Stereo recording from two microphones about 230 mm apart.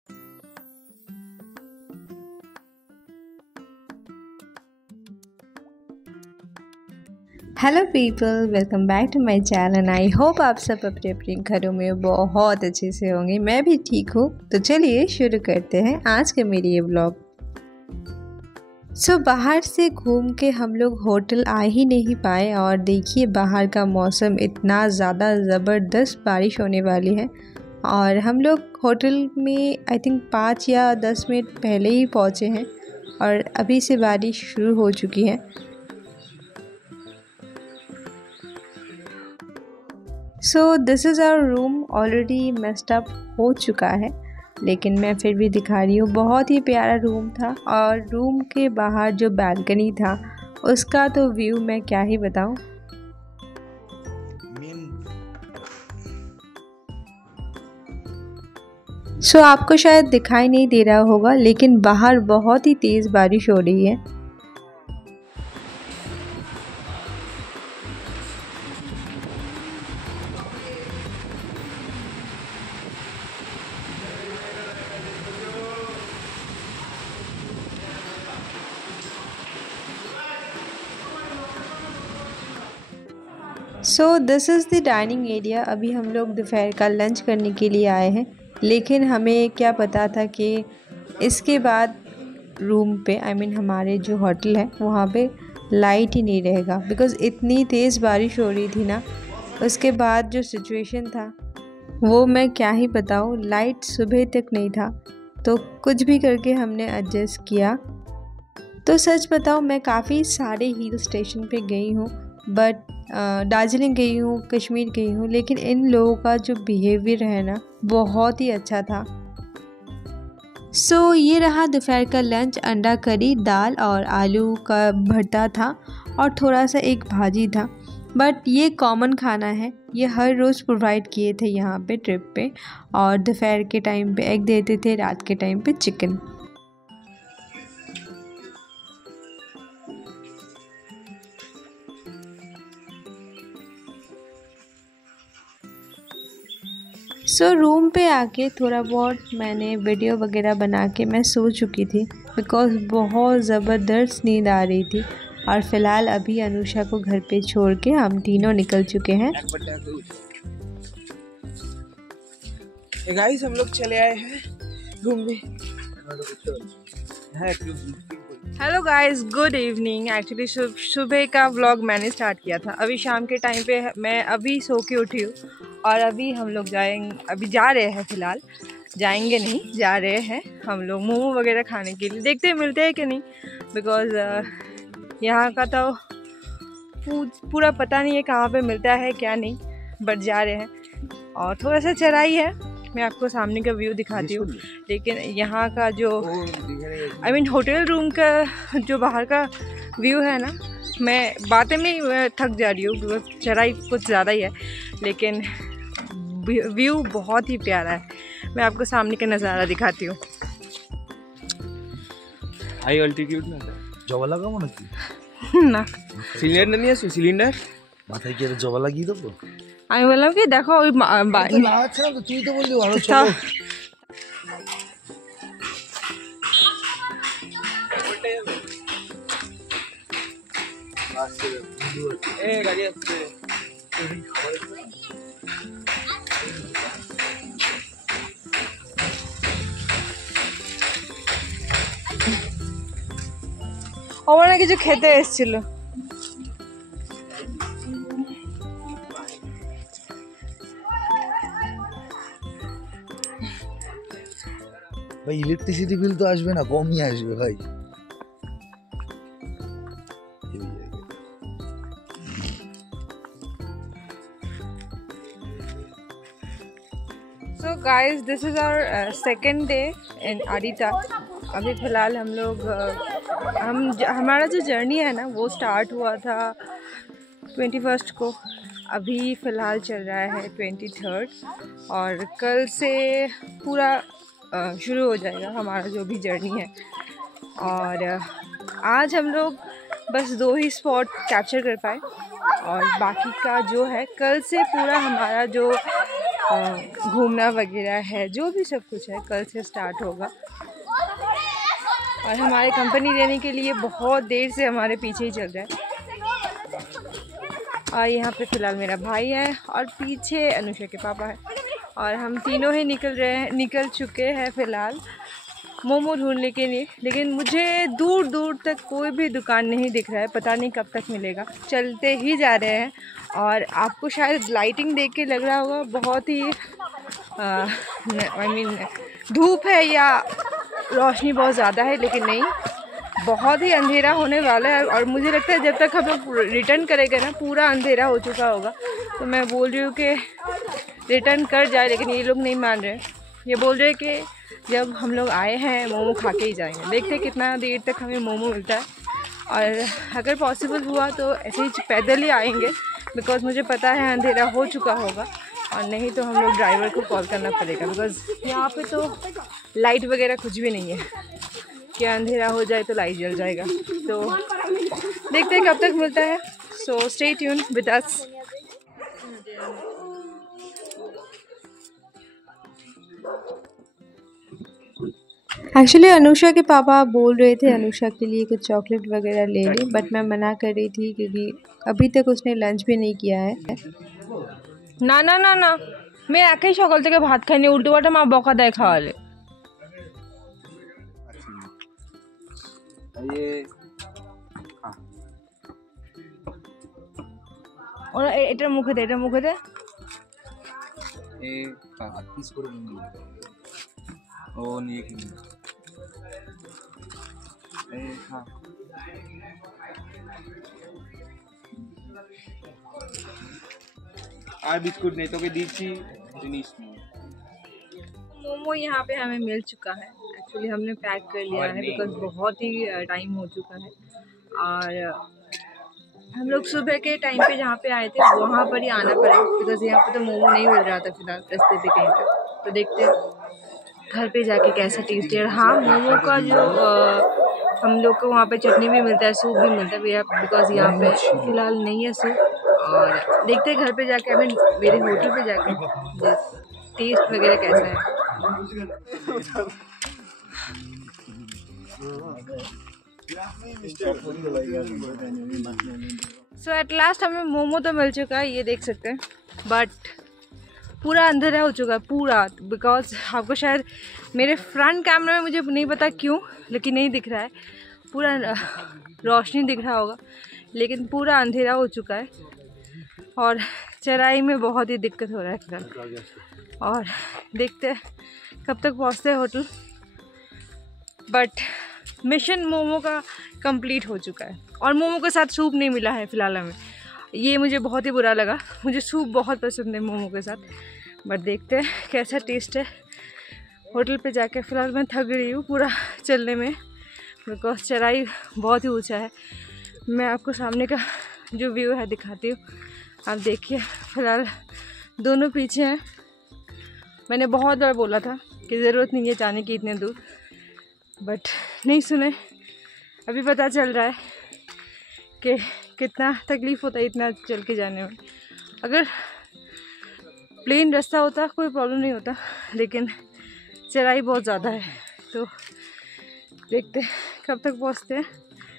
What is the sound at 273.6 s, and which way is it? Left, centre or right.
A woman's voice, centre.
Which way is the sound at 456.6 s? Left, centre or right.
Centre.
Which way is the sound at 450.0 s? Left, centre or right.
Right.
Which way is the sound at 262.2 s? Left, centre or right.
Left.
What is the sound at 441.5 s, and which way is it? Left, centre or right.
A woman's voice, centre.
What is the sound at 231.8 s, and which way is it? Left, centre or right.
Music, right.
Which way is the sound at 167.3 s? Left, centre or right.
Right.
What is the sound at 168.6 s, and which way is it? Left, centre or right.
Speech, centre.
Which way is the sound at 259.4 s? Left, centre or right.
Centre.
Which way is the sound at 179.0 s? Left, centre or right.
Centre.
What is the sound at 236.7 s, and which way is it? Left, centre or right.
Music, right.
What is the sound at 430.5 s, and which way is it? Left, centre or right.
Speech, centre.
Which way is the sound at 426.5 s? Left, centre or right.
Centre.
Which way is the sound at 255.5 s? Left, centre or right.
Left.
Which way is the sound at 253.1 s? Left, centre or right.
Centre.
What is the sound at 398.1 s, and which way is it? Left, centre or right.
Speech, centre.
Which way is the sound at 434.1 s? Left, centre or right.
Centre.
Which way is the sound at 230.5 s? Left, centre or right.
Right.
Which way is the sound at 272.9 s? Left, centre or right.
Centre.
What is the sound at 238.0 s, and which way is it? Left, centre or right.
Music, right.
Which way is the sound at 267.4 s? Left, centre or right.
Centre.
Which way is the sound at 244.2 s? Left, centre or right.
Centre.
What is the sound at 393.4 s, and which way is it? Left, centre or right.
Speech, centre.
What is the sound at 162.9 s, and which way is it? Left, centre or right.
Speech, right.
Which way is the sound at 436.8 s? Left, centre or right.
Centre.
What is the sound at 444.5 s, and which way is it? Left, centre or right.
Speech, right.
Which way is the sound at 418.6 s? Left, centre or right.
Centre.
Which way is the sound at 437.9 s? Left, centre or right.
Centre.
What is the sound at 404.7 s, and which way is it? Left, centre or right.
Speech, right.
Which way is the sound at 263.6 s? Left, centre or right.
Centre.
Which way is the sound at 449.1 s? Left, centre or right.
Centre.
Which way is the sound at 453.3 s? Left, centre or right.
Right.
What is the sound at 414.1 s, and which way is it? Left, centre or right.
Speech, left.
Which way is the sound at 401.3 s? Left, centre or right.
Right.